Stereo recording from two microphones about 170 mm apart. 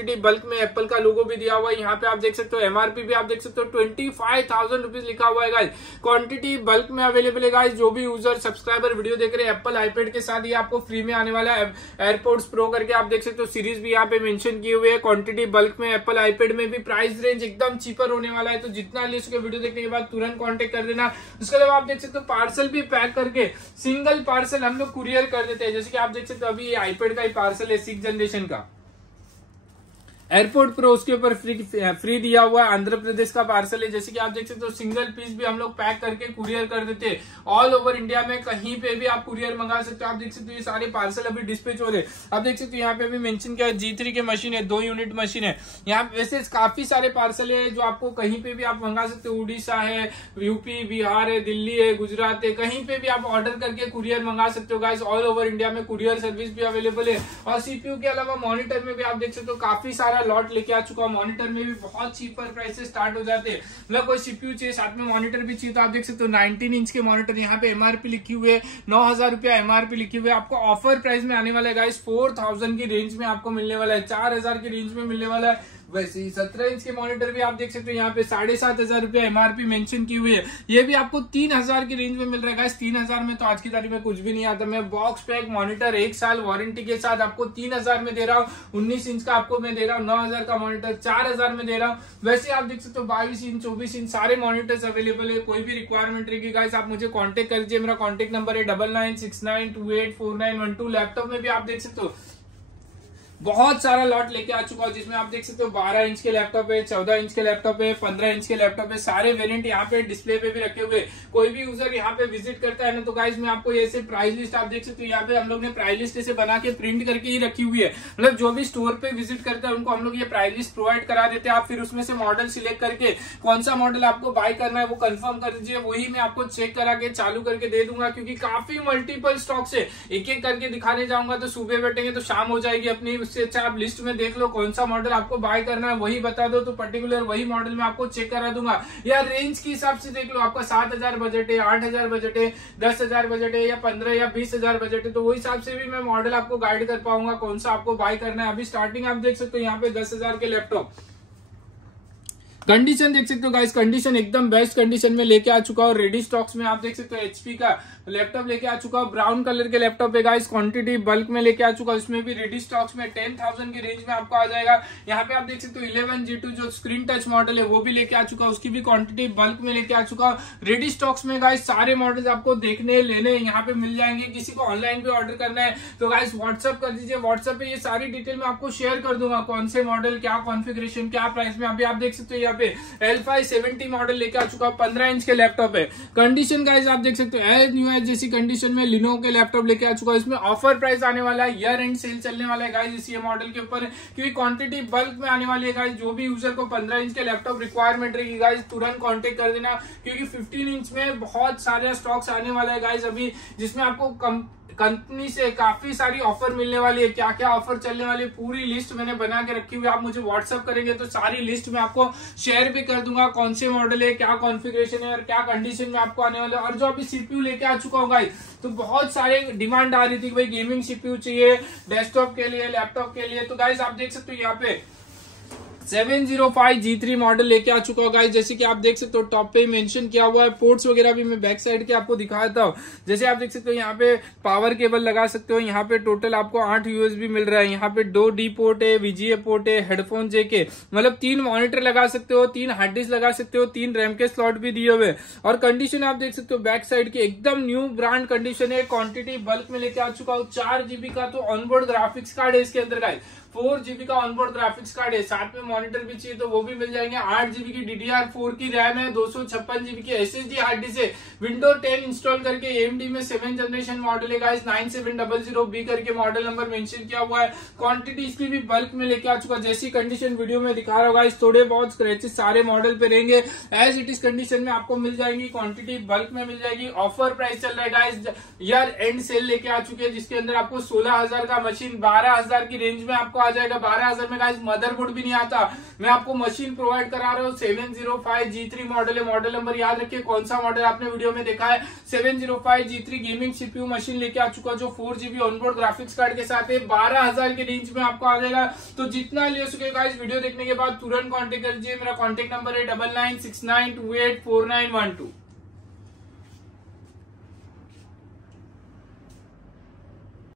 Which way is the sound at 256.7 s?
Centre (ahead or behind).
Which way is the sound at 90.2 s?
15° right (ahead or behind).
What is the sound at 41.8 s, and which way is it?
Speech, 20° left (ahead or behind).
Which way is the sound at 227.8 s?
45° left (ahead or behind).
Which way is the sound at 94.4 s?
60° right (ahead or behind).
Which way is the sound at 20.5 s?
Centre (ahead or behind).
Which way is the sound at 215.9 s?
30° left (ahead or behind).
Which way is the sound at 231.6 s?
30° left (ahead or behind).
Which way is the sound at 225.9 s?
Centre (ahead or behind).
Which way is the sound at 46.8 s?
40° left (ahead or behind).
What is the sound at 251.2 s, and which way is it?
Speech, centre (ahead or behind).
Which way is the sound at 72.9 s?
15° right (ahead or behind).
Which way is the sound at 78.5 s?
35° left (ahead or behind).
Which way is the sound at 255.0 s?
Centre (ahead or behind).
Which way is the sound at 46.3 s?
25° left (ahead or behind).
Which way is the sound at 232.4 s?
10° left (ahead or behind).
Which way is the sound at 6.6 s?
20° left (ahead or behind).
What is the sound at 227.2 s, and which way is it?
A man's voice, 25° left (ahead or behind).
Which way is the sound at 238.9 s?
5° left (ahead or behind).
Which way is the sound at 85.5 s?
Centre (ahead or behind).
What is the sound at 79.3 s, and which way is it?
A man's voice, 55° left (ahead or behind).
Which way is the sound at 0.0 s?
5° right (ahead or behind).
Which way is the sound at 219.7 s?
30° left (ahead or behind).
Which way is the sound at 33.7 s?
Centre (ahead or behind).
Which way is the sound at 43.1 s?
5° left (ahead or behind).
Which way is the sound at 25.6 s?
Centre (ahead or behind).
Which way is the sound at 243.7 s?
Centre (ahead or behind).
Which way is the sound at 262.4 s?
Centre (ahead or behind).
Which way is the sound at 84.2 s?
35° left (ahead or behind).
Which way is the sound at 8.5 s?
Centre (ahead or behind).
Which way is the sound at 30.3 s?
30° left (ahead or behind).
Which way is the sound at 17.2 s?
Centre (ahead or behind).